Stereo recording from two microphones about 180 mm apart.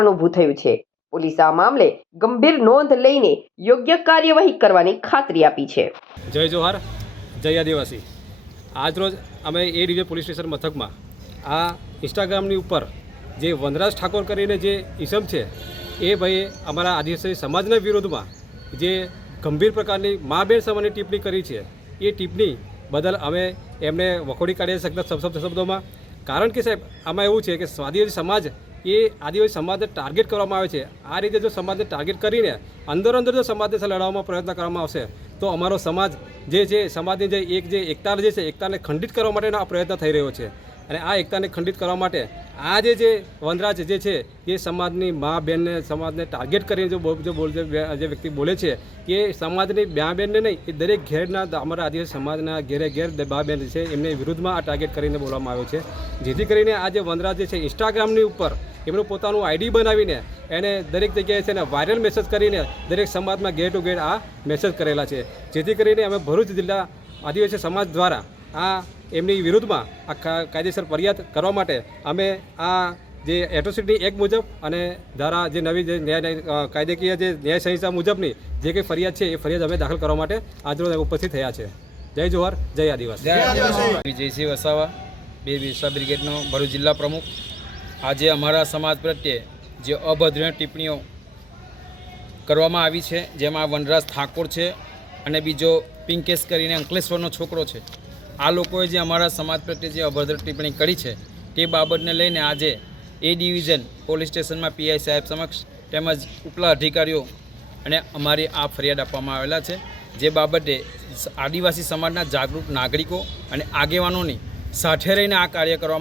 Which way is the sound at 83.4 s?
20° left (ahead or behind).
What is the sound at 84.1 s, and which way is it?
A man's voice, centre (ahead or behind).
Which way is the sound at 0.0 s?
15° left (ahead or behind).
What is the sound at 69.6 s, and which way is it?
A man's voice, centre (ahead or behind).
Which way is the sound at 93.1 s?
5° right (ahead or behind).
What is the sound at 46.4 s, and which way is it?
Speech, centre (ahead or behind).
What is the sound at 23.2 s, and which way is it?
Speech, centre (ahead or behind).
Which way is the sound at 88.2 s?
5° right (ahead or behind).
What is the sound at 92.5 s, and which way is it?
A man's voice, 5° right (ahead or behind).